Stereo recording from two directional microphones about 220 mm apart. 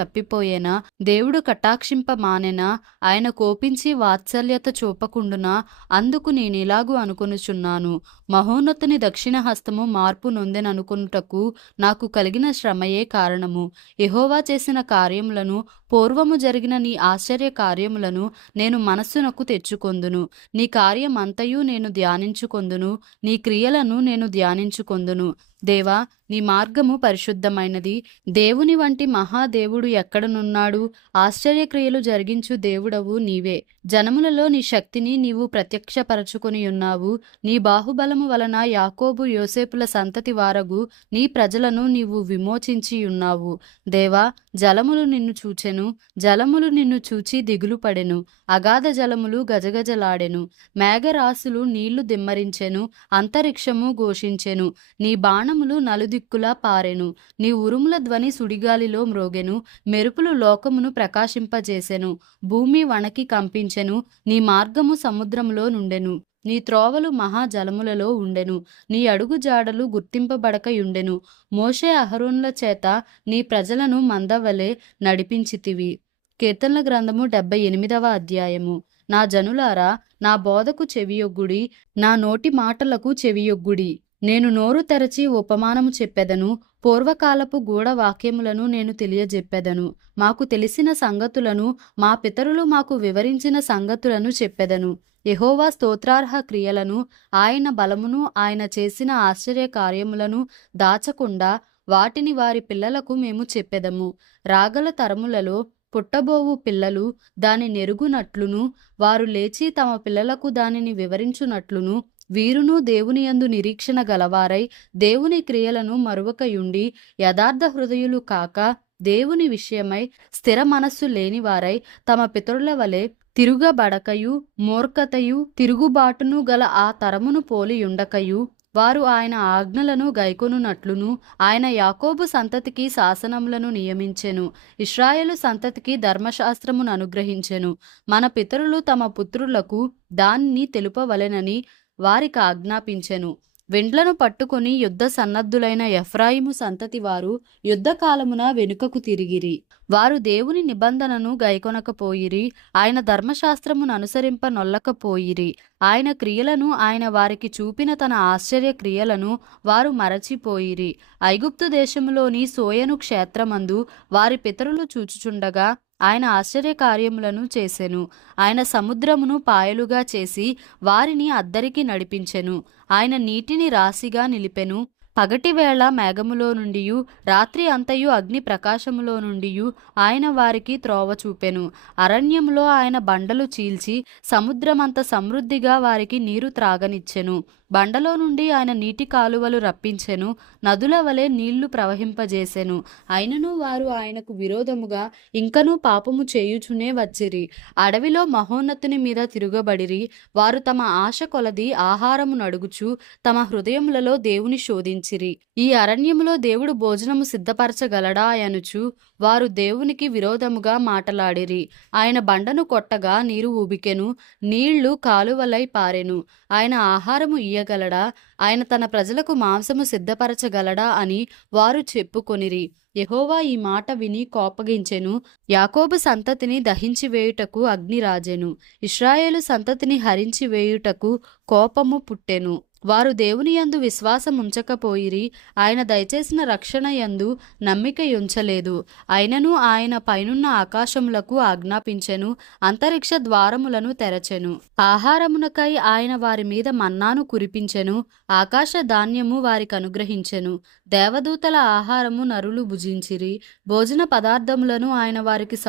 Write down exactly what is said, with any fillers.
తప్పిపోయేనా? దేవుడు కటాక్షింప మానెనా? ఆయన కోపించి వాత్సల్యత చూపకుండునా? అందుకు నేనిలాగు అనుకొనుచున్నాను, మహోన్నతుని దక్షిణ హస్తము మార్పు నొందెననుకొనుటకు నాకు కలిగిన శ్రమయే కారణము. యెహోవా చేసిన కార్యములను, పూర్వము జరిగిన నీ ఆశ్చర్య కార్యములను నేను మనస్సునకు తెచ్చుకొందును. నీ కార్యమంతయు నేను ధ్యానించుకొందును, నీ క్రియలను నేను ధ్యానించుకొందును. దేవా, నీ మార్గము పరిశుద్ధమైనది. దేవుని వంటి మహాదేవుడు ఎక్కడనున్నాడు? ఆశ్చర్యక్రియలు జరిగించు దేవుడవు నీవే. జనములలో నీ శక్తిని నీవు ప్రత్యక్షపరచుకొని ఉన్నావు. నీ బాహుబలము వలన యాకోబు యోసేపుల సంతతి వారగు నీ ప్రజలను నీవు విమోచించి ఉన్నావు. దేవా, జలములు నిన్ను చూచెను, జలములు నిన్ను చూచి దిగులు పడెను. అగాధ జలములు గజగజలాడెను, మేఘరాశులు నీళ్లు దిమ్మరించెను, అంతరిక్షము ఘోషించెను. నీ బాణములు నలుదిక్కులా పారెను, నీ ఉరుముల ధ్వని సుడిగాలిలో మ్రోగెను. మెరుపులు లోకమును ప్రకాశింపజేసెను, భూమి వణకి కంపించెను. నీ మార్గము సముద్రములో నుండెను, నీ త్రోవలు మహాజలములలో ఉండెను. నీ అడుగు జాడలు గుర్తింపబడకయుండెను. మోషే అహరోనుల చేత నీ ప్రజలను మందవలె నడిపించితివి. కీర్తనల గ్రంథము డెబ్బై ఎనిమిదవ అధ్యాయము. నా జనులారా, నా బోధకు చెవియొగ్గుడి, నా నోటి మాటలకు చెవియొగ్గుడి. నేను నోరు తెరచి ఉపమానము చెప్పెదను, పూర్వకాలపు గూఢ వాక్యములను నేను తెలియజెప్పెదను. మాకు తెలిసిన సంగతులను, మా పితరులు మాకు వివరించిన సంగతులను చెప్పెదను. యెహోవా స్తోత్రార్హ క్రియలను, ఆయన బలమును, ఆయన చేసిన ఆశ్చర్య కార్యములను దాచకుండా వాటిని వారి పిల్లలకు మేము చెప్పెదము. రాగల తరములలో పుట్టబోవు పిల్లలు దాని నెరుగునట్లును, వారు లేచి తమ పిల్లలకు దానిని వివరించునట్లును, వీరును దేవుని యందు నిరీక్షణ గలవారై దేవుని క్రియలను మరువకయుండి యథార్థ హృదయులు కాక దేవుని విషయమై స్థిర మనస్సు లేనివారై తమ పితరుల వలె తిరుగబడకయు మూర్ఖతయు తిరుగుబాటును గల ఆ తరమును పోలియుండకయు వారు ఆయన ఆజ్ఞలను గైకొనున్నట్లును ఆయన యాకోబు సంతతికి శాసనములను నియమించెను, ఇశ్రాయేలు సంతతికి ధర్మశాస్త్రమును అనుగ్రహించెను. మన పితరులు తమ పుత్రులకు దానిని తెలుపవలెనని వారికి ఆజ్ఞాపించెను. వెండ్లను పట్టుకుని యుద్ధ సన్నద్ధులైన ఎఫ్రాయిము సంతతి వారు యుద్ధకాలమున వెనుకకు తిరిగిరి. వారు దేవుని నిబంధనను గైకొనకపోయిరి, ఆయన ధర్మశాస్త్రమును అనుసరింప నొల్లకపోయిరి. ఆయన క్రియలను, ఆయన వారికి చూపిన తన ఆశ్చర్య క్రియలను వారు మరచిపోయిరి. ఐగుప్తు దేశములోని సోయను క్షేత్రమందు వారి పితరులు చూచుచుండగా ఆయన ఆశ్చర్య కార్యములను చేసెను. ఆయన సముద్రమును పాయలుగా చేసి వారిని అద్దరికి నడిపించెను. ఆయన నీటిని రాశిగా నిలిపెను. పగటివేళ మేఘములో నుండియు రాత్రి అంతయు అగ్ని ప్రకాశములో నుండియు ఆయన వారికి త్రోవ చూపెను. అరణ్యములో ఆయన బండలు చీల్చి సముద్రమంత సమృద్ధిగా వారికి నీరు త్రాగనిచ్చెను. బండలో నుండి ఆయన నీటి కాలువలు రప్పించెను, నదుల వలె నీళ్లు ప్రవహింపజేసెను. అయినను వారు ఆయనకు విరోధముగా ఇంకనూ పాపము చేయుచునే వచ్చిరి. అడవిలో మహోన్నతుని మీద తిరుగబడిరి. వారు తమ ఆశ కొలది ఆహారము నడుగుచు తమ హృదయములలో దేవుని శోధించిరి. ఈ అరణ్యములో దేవుడు భోజనము సిద్ధపరచగలడా అనుచు వారు దేవునికి విరోధముగా మాటలాడిరి. ఆయన బండను కొట్టగా నీరు ఉబికెను, నీళ్లు కాలువలై పారెను. ఆయన ఆహారము ఇయ్యగలడా? ఆయన తన ప్రజలకు మాంసము సిద్ధపరచగలడా అని వారు చెప్పుకొనిరి. యెహోవా ఈ మాట విని కోపగించెను. యాకోబు సంతతిని దహించి వేయుటకు అగ్ని రాజెను, ఇశ్రాయేలు సంతతిని హరించి వేయుటకు కోపము పుట్టెను. వారు దేవుని యందు విశ్వాసం ఉంచకపోయిరి, ఆయన దయచేసిన రక్షణ యందు నమ్మిక ఉంచలేదు. అయినను ఆయన పైనున్న ఆకాశములకు ఆజ్ఞాపించెను, అంతరిక్ష ద్వారములను తెరచెను. ఆహారమునకై ఆయన వారి మీద మన్నాను కురిపించెను, ఆకాశ ధాన్యము వారికి అనుగ్రహించెను. దేవదూతల ఆహారము నరులు భుజించిరి, భోజన పదార్థములను ఆయన వారికి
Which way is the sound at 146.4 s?
25° right (ahead or behind).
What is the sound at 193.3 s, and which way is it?
Speech, 20° right (ahead or behind).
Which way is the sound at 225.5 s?
55° right (ahead or behind).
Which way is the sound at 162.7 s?
50° right (ahead or behind).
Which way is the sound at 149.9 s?
50° right (ahead or behind).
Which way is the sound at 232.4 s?
40° right (ahead or behind).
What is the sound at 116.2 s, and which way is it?
A woman's voice, 40° right (ahead or behind).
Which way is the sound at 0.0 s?
45° right (ahead or behind).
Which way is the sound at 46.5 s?
50° right (ahead or behind).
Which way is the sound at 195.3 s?
35° right (ahead or behind).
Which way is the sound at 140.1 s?
45° right (ahead or behind).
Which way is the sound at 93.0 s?
45° right (ahead or behind).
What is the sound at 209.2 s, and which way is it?
Speech, 40° right (ahead or behind).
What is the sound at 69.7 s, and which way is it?
Speech, 45° right (ahead or behind).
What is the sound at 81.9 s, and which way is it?
Speech, 40° right (ahead or behind).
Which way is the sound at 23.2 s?
50° right (ahead or behind).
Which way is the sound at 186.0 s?
55° right (ahead or behind).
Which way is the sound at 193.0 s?
35° right (ahead or behind).